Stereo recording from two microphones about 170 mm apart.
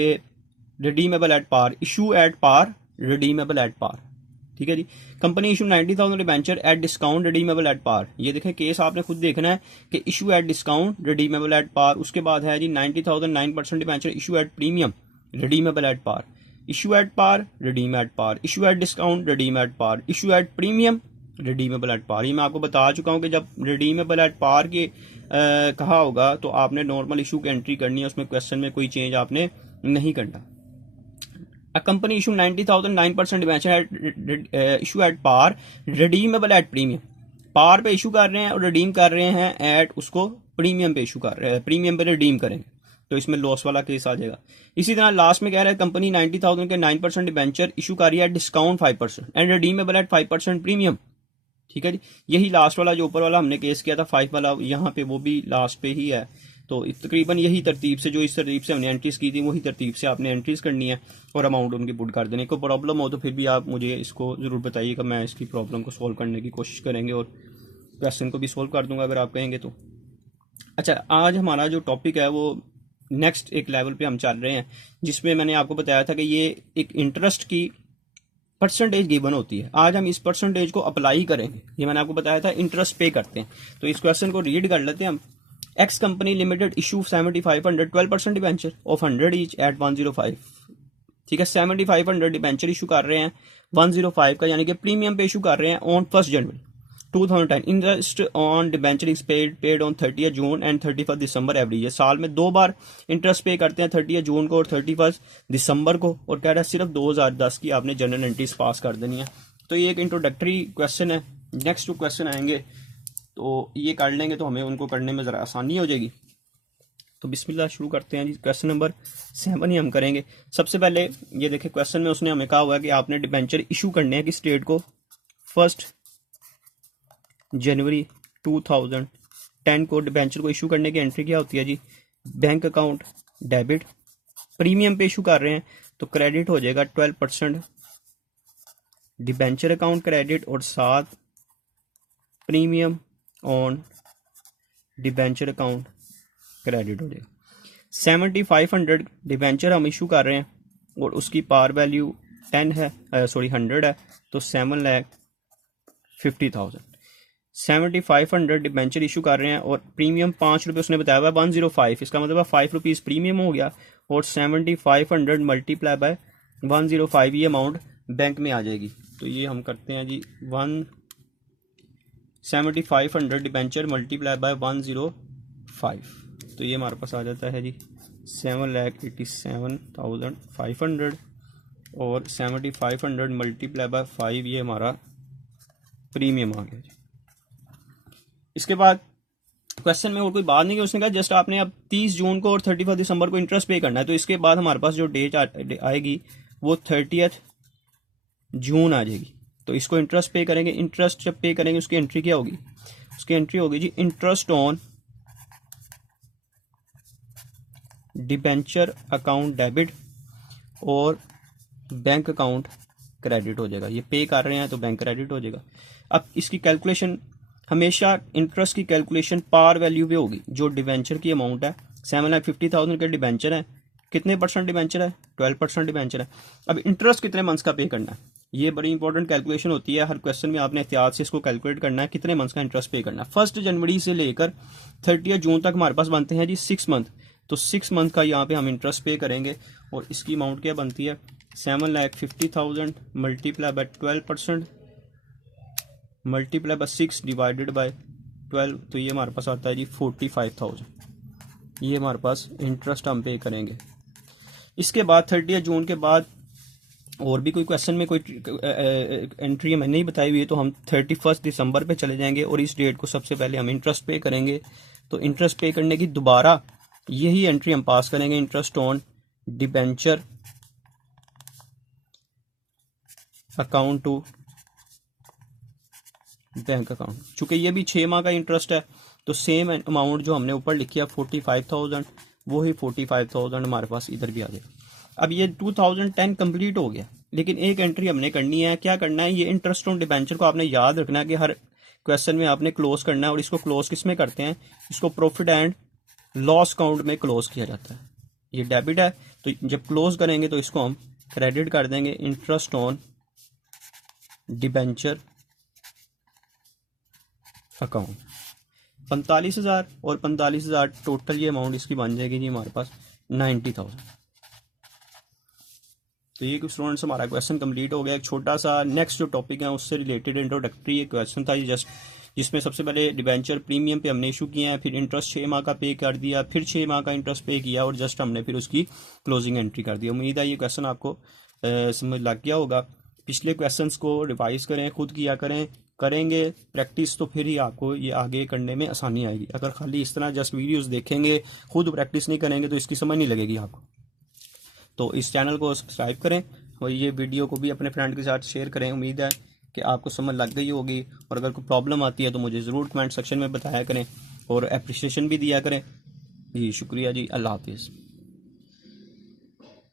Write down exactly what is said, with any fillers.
Redeemable at par, issue at par, redeemable at par, ठीक है जी। Company issue ninety thousand debenture at discount, redeemable at par. ये देखें case आपने खुद देखना है कि issue at discount, redeemable at par. उसके बाद है जी ninety thousand nine percent debenture issue at premium, redeemable at par, issue at par, redeem at par, issue at discount, redeem at par, issue at premium, redeemable at par. ये मैं आपको बता चुका हूँ कि जब रिडीमेबल एट पार के आ, कहा होगा तो आपने नॉर्मल इशू की एंट्री करनी है, उसमें क्वेश्चन में कोई चेंज आपने नहीं करना। A company issue ninety thousand nine percent debenture at issue at par, redeemable at premium। पार पे इशू कर रहे हैं और रिडीम कर रहे हैं एट उसको प्रीमियम पे इशू कर रहे हैं, प्रीमियम पे रिडीम करेंगे तो इसमें लॉस वाला केस आ जाएगा। इसी तरह लास्ट में कह रहा है कंपनी नाइन्टी थाउजेंड के नाइन परसेंट डिबेंचर इशू कर रही है discount five percent and redeemable eight five percent premium, ठीक है जी। यही लास्ट वाला जो ऊपर वाला हमने केस किया था फाइव वाला, यहाँ पे वो भी लास्ट पे ही है। तो तकरीबन यही तरतीब से, जो इस तरतीब से हमने एंट्रीज की थी वही तरतीब से आपने एंट्रीज करनी है और अमाउंट उनकी पुट कर देने। कोई प्रॉब्लम हो तो फिर भी आप मुझे इसको ज़रूर बताइएगा, मैं इसकी प्रॉब्लम को सॉल्व करने की कोशिश करेंगे और क्वेश्चन को भी सॉल्व कर दूंगा अगर आप कहेंगे तो। अच्छा, आज हमारा जो टॉपिक है वो नेक्स्ट एक लेवल पे हम चल रहे हैं, जिसमें मैंने आपको बताया था कि ये एक इंटरेस्ट की परसेंटेज गिवन होती है। आज हम इस परसेंटेज को अप्लाई करेंगे, ये मैंने आपको बताया था इंटरेस्ट पे करते हैं। तो इस क्वेश्चन को रीड कर लेते हैं हम। X company limited issue seventy five hundred twelve percent debenture of hundred each eight one zero five, ठीक है। Seventy five hundred debenture issue कर रहे हैं वन जीरो फाइव का, यानी कि प्रीमियम पे इशू कर रहे हैं on first January two thousand ten. Interest on debenture is paid paid on thirty June and thirty first December every year. साल में दो बार इंटरेस्ट पे करते हैं, थर्टी जून को और थर्टी फर्स्ट दिसंबर को, और कह रहा है सिर्फ दो हजार दस की आपने जनरल एंट्रीज पास कर देनी है। तो ये एक इंट्रोडक्टरी क्वेश्चन है। नेक्स्ट टू क्वेश्चन आएंगे तो ये कर लेंगे तो हमें उनको करने में ज़रा आसानी हो जाएगी। तो बिस्मिल्लाह शुरू करते हैं जी। क्वेश्चन नंबर सेवन ही हम करेंगे। सबसे पहले ये देखें क्वेश्चन में उसने हमें कहा हुआ है कि आपने डिबेंचर इशू करने हैं किस डेट को, फर्स्ट जनवरी टू थाउजेंड टेन को। डिबेंचर को इशू करने की एंट्री क्या होती है जी, बैंक अकाउंट डेबिट, प्रीमियम पे इशू कर रहे हैं तो क्रेडिट हो जाएगा twelve percent debenture account credit और साथ premium on debenture account credit हो जाएगा। सेवेंटी फाइव हंड्रेड डिबेंचर हम इशू कर रहे हैं और उसकी पार वैल्यू टेन है, सॉरी हंड्रेड है, तो seven lakh fifty thousand. Seventy five hundred debenture issue कर रहे हैं और प्रीमियम पाँच रुपये उसने बताया हुआ है वन जीरो फाइव, इसका मतलब है फाइव रुपीज़ प्रीमियम हो गया और seventy five hundred multiply by one zero five ये अमाउंट बैंक में आ जाएगी। तो ये हम करते हैं जी one seventy five hundred debenture multiply by one zero five, तो ये हमारे पास आ जाता है जी seven lakh eighty seven thousand five hundred और seventy five hundred multiply by five ये हमारा प्रीमियम आ गया जी। इसके बाद क्वेश्चन में और कोई बात नहीं कि उसने कहा जस्ट आपने अब तीस जून को और थर्टी फर्स्ट दिसंबर को इंटरेस्ट पे करना है। तो इसके बाद हमारे पास जो डेट आएगी वो थर्टियथ जून आ जाएगी, तो इसको इंटरेस्ट पे करेंगे। इंटरेस्ट जब पे करेंगे उसकी एंट्री क्या होगी, उसकी एंट्री होगी जी interest on debenture account debit और बैंक अकाउंट क्रेडिट हो जाएगा। ये पे कर रहे हैं तो बैंक क्रेडिट हो जाएगा। अब इसकी कैलकुलेशन हमेशा इंटरेस्ट की कैलकुलेशन पार वैल्यू पे होगी। जो डिबेंचर की अमाउंट है सेवन लाख फिफ्टी थाउजेंड के डिबेंचर है, कितने परसेंट डिबेंचर है, ट्वेल्व परसेंट डिबेंचर है। अब इंटरेस्ट कितने मंथ्स का पे करना है, ये बड़ी इंपॉर्टेंट कैलकुलेशन होती है। हर क्वेश्चन में आपने एहतियात से इसको कैलकुलेट करना है, कितने मंथ्स का इंटरेस्ट पे करना है। फर्स्ट जनवरी से लेकर थर्टी जून तक हमारे पास बनते हैं जी सिक्स मंथ, तो सिक्स मंथ का यहाँ पे हम इंटरेस्ट पे करेंगे और इसकी अमाउंट क्या बनती है, seven lakh fifty thousand multiply by twelve percent multiply by six divided by twelve, तो ये हमारे पास आता है जी फोर्टी फाइव थाउजेंड। ये हमारे पास इंटरेस्ट हम पे करेंगे। इसके बाद थर्टी जून के बाद और भी कोई क्वेश्चन में कोई एंट्री हमें नहीं बताई हुई है, तो हम थर्टी फर्स्ट दिसंबर पे चले जाएंगे और इस डेट को सबसे पहले हम इंटरेस्ट पे करेंगे। तो इंटरेस्ट पे करने की दोबारा यही एंट्री हम पास करेंगे, interest on debenture account to bank account. चूंकि ये भी छः माह का इंटरेस्ट है तो सेम अमाउंट जो हमने ऊपर लिखी है फोर्टी फाइव थाउजेंड, वही फोर्टी फाइव थाउजेंड हमारे पास इधर भी आ जाएगा। अब ये टू थाउजेंड टेन कंप्लीट हो गया, लेकिन एक एंट्री हमने करनी है। क्या करना है, ये इंटरेस्ट ऑन डिबेंचर को आपने याद रखना है कि हर क्वेश्चन में आपने क्लोज करना है। और इसको क्लोज किस में करते हैं, इसको प्रॉफिट एंड लॉस अकाउंट में क्लोज किया जाता है। ये डेबिट है तो जब क्लोज करेंगे तो इसको हम क्रेडिट कर देंगे, इंटरेस्ट ऑन डिबेंचर अकाउंट। पैंतालीस हजार और पैंतालीस हजार टोटल ये अमाउंट इसकी बन जाएगी जी हमारे पास नाइन्टी थाउजेंड। तो ये स्टूडेंट्स हमारा क्वेश्चन कंप्लीट हो गया। एक छोटा सा नेक्स्ट जो टॉपिक है उससे रिलेटेड इंट्रोडक्टरी एक क्वेश्चन था ये जस्ट, जिसमें सबसे पहले डिबेंचर प्रीमियम पे हमने इशू किया है, फिर इंटरेस्ट छः माह का पे कर दिया, फिर छः माह का इंटरेस्ट पे किया और जस्ट हमने फिर उसकी क्लोजिंग एंट्री कर दी। उम्मीद है ये क्वेश्चन आपको समझ लग गया होगा। पिछले क्वेश्चंस को रिवाइज करें, खुद किया करें, करेंगे प्रैक्टिस तो फिर ही आपको ये आगे करने में आसानी आएगी। अगर खाली इस तरह जस्ट वीडियोस देखेंगे, खुद प्रैक्टिस नहीं करेंगे तो इसकी समझ नहीं लगेगी आपको। तो इस चैनल को सब्सक्राइब करें और ये वीडियो को भी अपने फ्रेंड के साथ शेयर करें। उम्मीद है कि आपको समझ लग गई होगी और अगर कोई प्रॉब्लम आती है तो मुझे ज़रूर कमेंट सेक्शन में बताया करें और अप्रिशिएशन भी दिया करें। जी शुक्रिया जी, अल्लाह हाफिज़।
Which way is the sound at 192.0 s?
45° right (ahead or behind).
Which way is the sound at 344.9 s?
40° right (ahead or behind).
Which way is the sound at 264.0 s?
35° right (ahead or behind).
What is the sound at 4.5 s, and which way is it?
Speech, 45° right (ahead or behind).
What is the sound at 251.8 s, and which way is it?
Speech, 30° right (ahead or behind).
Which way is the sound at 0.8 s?
40° right (ahead or behind).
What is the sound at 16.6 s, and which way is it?
Speech, 45° right (ahead or behind).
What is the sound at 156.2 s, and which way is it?
Speech, 50° right (ahead or behind).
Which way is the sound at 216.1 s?
40° right (ahead or behind).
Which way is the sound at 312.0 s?
30° right (ahead or behind).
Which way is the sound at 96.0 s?
40° right (ahead or behind).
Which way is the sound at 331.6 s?
40° right (ahead or behind).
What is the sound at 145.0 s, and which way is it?
Speech, 50° right (ahead or behind).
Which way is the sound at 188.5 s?
35° right (ahead or behind).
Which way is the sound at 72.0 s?
45° right (ahead or behind).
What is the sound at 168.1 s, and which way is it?
Speech, 20° right (ahead or behind).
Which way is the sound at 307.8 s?
35° right (ahead or behind).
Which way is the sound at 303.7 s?
Centre (ahead or behind).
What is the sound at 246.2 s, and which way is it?
Speech, 40° right (ahead or behind).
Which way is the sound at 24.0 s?
40° right (ahead or behind).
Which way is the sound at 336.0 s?
35° right (ahead or behind).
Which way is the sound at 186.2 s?
45° right (ahead or behind).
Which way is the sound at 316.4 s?
30° right (ahead or behind).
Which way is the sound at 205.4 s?
10° right (ahead or behind).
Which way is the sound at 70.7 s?
45° right (ahead or behind).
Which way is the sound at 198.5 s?
45° right (ahead or behind).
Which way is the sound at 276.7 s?
35° right (ahead or behind).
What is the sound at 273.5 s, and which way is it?
Speech, 35° right (ahead or behind).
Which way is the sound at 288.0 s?
40° right (ahead or behind).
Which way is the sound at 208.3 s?
40° right (ahead or behind).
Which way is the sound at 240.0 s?
30° right (ahead or behind).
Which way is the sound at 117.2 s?
50° right (ahead or behind).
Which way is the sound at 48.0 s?
40° right (ahead or behind).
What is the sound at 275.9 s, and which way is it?
Writing, centre (ahead or behind).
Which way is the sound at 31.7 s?
45° right (ahead or behind).